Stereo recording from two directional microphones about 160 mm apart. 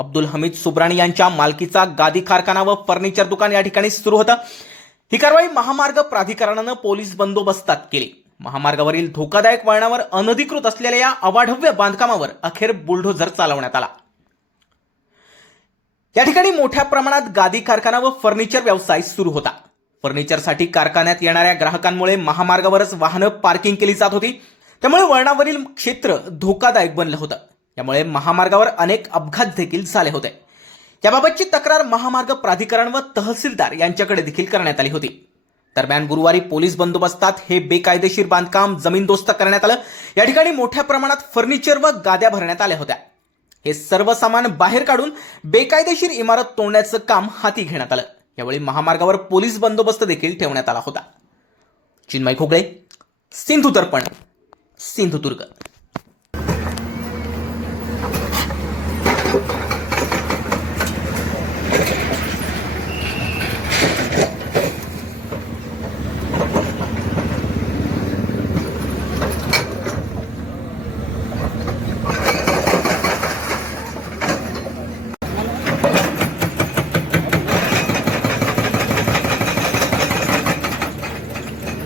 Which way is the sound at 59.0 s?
15° left (ahead or behind).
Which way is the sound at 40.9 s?
15° left (ahead or behind).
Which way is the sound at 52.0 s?
20° left (ahead or behind).